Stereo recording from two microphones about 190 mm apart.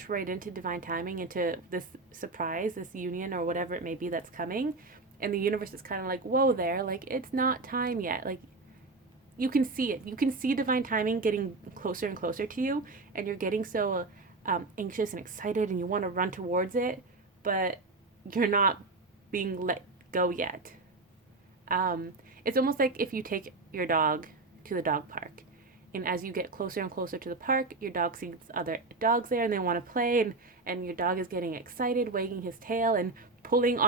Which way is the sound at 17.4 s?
45° right (ahead or behind).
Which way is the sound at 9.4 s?
50° right (ahead or behind).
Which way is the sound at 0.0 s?
45° right (ahead or behind).